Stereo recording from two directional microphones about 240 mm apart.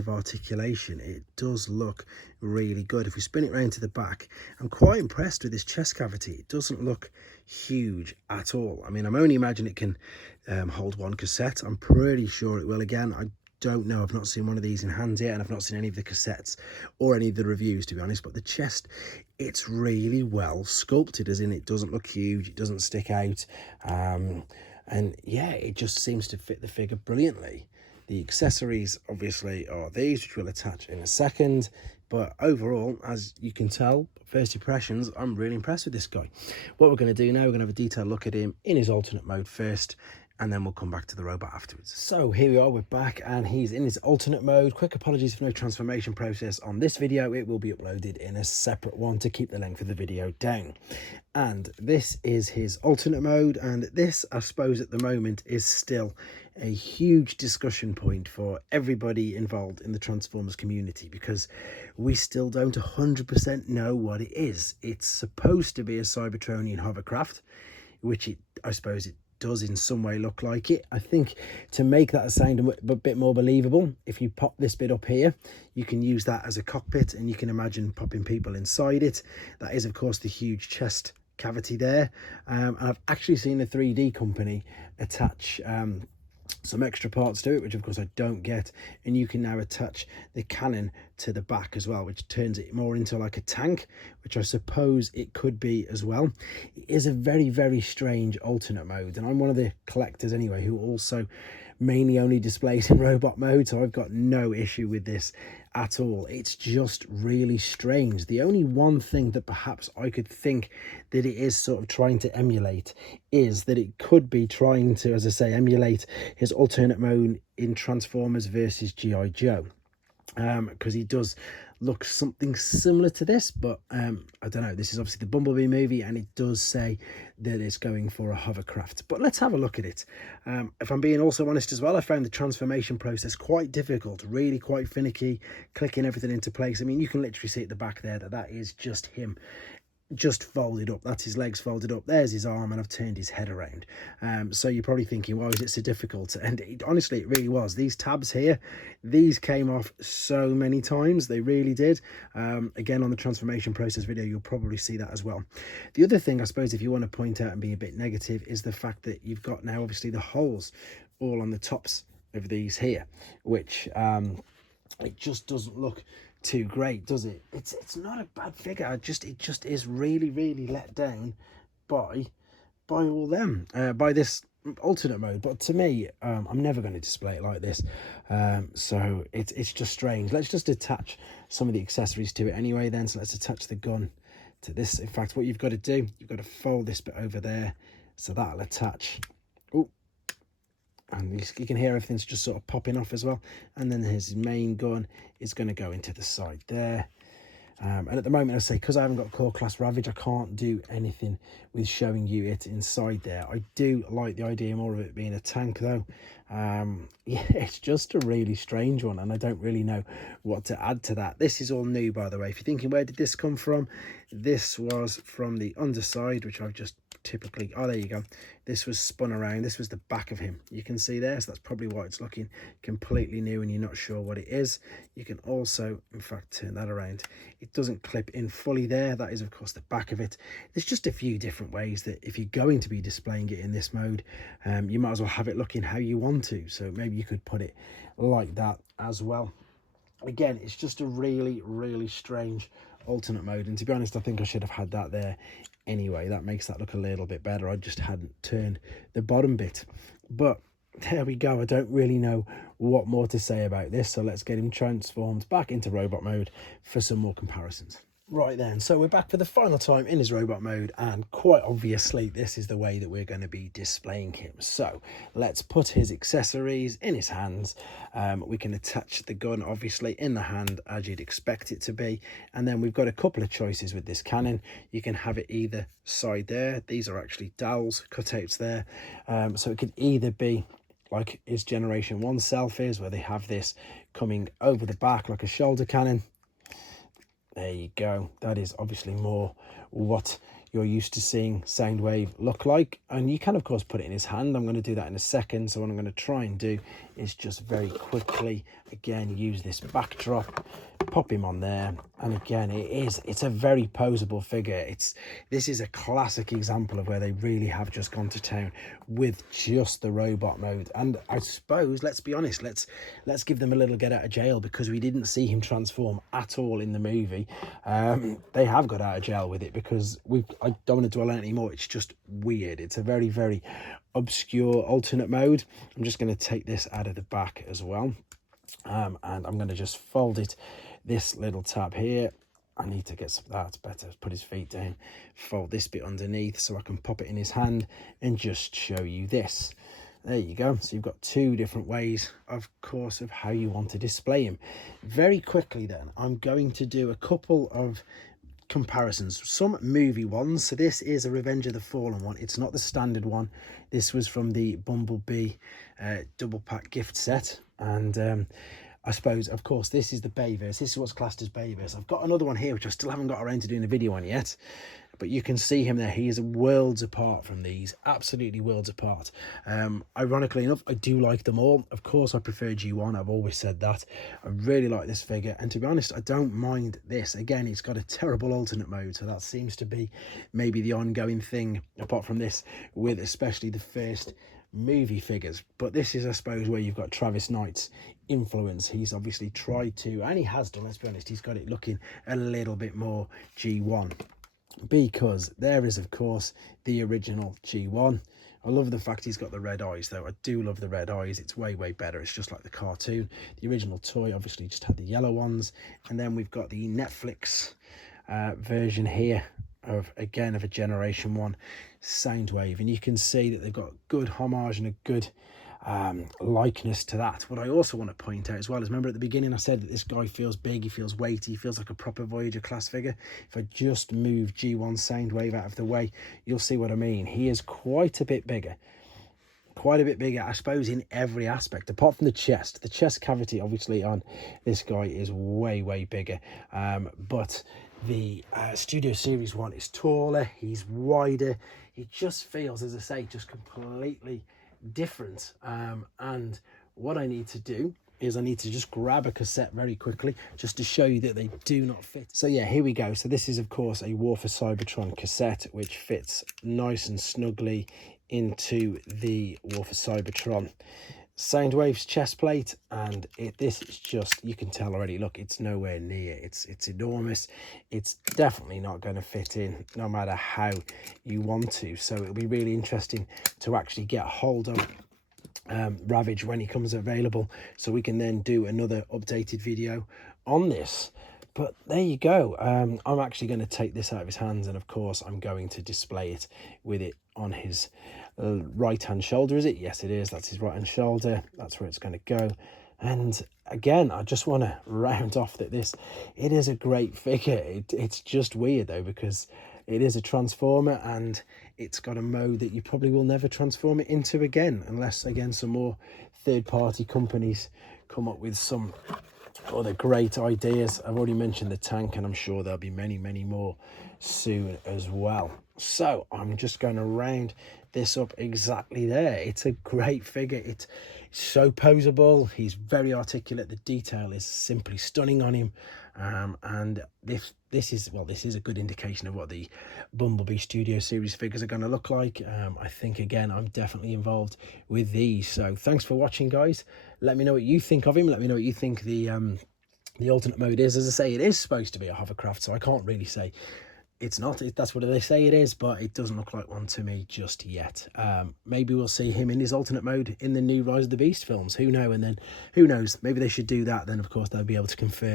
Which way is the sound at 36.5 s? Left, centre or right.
Right.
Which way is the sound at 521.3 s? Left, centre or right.
Left.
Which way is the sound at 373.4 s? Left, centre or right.
Right.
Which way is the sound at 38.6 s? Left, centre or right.
Left.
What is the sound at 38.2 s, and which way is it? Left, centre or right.
Speech, centre.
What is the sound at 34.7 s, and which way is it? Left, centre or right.
Speech, centre.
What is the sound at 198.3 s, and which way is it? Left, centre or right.
Speech, centre.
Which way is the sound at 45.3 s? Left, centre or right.
Centre.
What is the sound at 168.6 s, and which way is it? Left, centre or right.
Speech, centre.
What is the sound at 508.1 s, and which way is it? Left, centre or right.
Speech, centre.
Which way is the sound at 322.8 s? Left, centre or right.
Centre.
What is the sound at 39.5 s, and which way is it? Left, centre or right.
Speech, centre.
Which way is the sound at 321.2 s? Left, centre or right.
Centre.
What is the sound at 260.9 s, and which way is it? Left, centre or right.
Speech, right.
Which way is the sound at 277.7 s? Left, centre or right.
Centre.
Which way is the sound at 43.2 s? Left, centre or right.
Centre.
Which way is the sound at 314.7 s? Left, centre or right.
Centre.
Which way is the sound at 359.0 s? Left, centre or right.
Centre.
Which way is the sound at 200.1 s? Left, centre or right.
Centre.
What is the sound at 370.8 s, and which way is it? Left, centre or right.
Speech, left.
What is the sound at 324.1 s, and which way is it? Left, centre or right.
Speech, centre.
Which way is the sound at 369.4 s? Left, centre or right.
Centre.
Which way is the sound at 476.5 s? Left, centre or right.
Centre.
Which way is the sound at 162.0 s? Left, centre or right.
Centre.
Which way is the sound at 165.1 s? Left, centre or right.
Left.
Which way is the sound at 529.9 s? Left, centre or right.
Right.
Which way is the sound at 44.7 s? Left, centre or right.
Left.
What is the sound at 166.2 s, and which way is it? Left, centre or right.
Speech, centre.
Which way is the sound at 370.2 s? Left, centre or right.
Centre.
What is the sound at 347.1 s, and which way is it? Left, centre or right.
Speech, left.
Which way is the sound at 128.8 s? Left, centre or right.
Centre.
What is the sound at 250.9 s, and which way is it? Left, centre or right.
Speech, centre.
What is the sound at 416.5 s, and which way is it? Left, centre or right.
Speech, centre.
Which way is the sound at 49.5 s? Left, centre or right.
Centre.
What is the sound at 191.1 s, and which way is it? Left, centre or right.
Speech, centre.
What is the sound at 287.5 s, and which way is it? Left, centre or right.
Speech, centre.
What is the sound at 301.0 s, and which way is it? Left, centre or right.
Speech, centre.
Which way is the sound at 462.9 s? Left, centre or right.
Centre.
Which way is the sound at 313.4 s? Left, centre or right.
Left.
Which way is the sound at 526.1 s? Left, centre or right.
Centre.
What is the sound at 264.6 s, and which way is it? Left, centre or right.
Speech, centre.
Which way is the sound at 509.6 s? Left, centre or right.
Centre.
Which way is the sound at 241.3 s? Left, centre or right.
Centre.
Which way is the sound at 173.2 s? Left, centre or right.
Centre.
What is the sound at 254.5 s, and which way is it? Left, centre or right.
Speech, centre.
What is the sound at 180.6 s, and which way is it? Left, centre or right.
Speech, centre.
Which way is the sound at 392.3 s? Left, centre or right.
Centre.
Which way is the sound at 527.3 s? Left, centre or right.
Left.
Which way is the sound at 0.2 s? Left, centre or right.
Centre.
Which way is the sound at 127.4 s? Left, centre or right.
Centre.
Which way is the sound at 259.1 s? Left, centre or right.
Left.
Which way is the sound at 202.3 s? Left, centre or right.
Centre.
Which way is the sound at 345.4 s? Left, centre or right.
Left.